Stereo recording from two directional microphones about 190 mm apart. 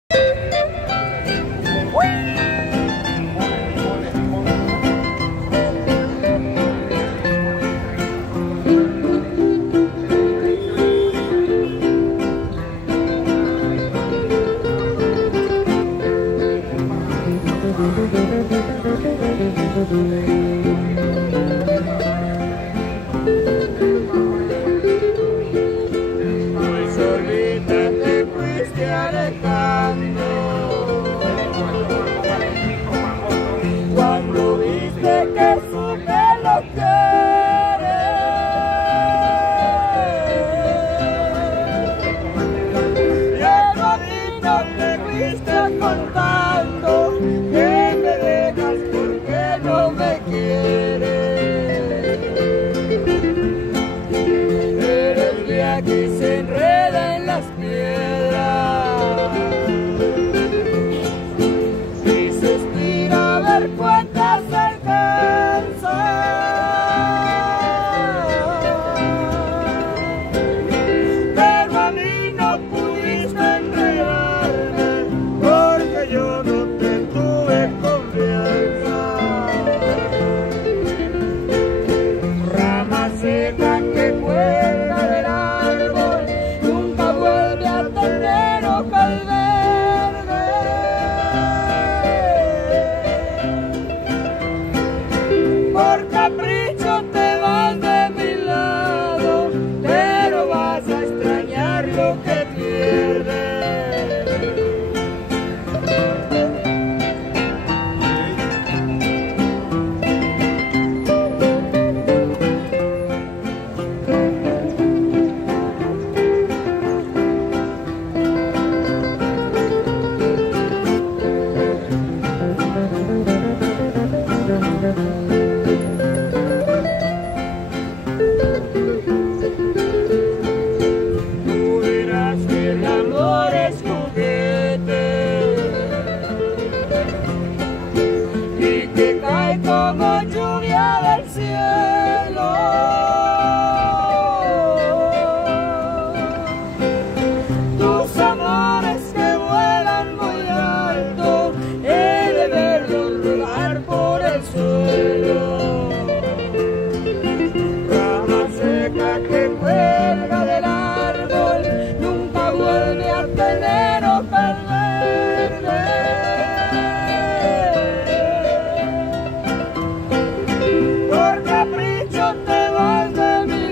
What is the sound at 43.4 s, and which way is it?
Music, 15° left (ahead or behind).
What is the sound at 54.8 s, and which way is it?
Music, 25° left (ahead or behind).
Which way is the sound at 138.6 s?
15° left (ahead or behind).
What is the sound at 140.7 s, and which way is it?
Music, 15° left (ahead or behind).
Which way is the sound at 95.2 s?
40° left (ahead or behind).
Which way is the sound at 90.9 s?
35° left (ahead or behind).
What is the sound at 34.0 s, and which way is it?
Music, 15° left (ahead or behind).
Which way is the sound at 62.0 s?
25° left (ahead or behind).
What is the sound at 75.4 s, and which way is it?
Music, 20° left (ahead or behind).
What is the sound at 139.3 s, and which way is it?
Music, centre (ahead or behind).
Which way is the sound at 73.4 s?
30° left (ahead or behind).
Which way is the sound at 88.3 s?
5° left (ahead or behind).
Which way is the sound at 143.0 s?
20° left (ahead or behind).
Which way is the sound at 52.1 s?
45° left (ahead or behind).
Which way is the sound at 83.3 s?
10° left (ahead or behind).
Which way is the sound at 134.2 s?
Centre (ahead or behind).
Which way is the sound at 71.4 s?
30° left (ahead or behind).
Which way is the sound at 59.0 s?
35° left (ahead or behind).